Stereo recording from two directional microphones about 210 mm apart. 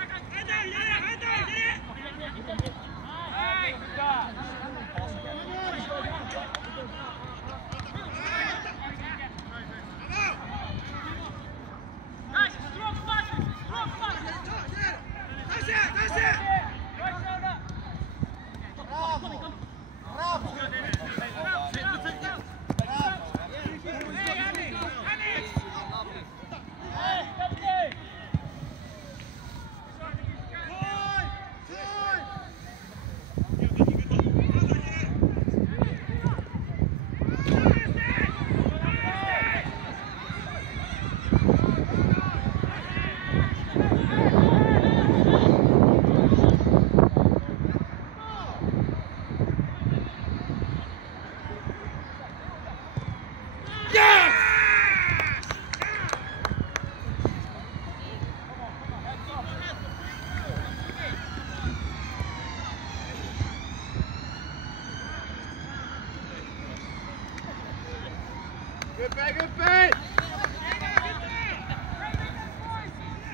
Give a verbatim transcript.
Good play, good play!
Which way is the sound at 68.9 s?
50° left (ahead or behind).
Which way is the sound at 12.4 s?
5° left (ahead or behind).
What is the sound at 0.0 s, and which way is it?
Hubbub, 55° left (ahead or behind).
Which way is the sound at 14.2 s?
50° left (ahead or behind).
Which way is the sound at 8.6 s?
55° left (ahead or behind).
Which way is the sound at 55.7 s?
55° left (ahead or behind).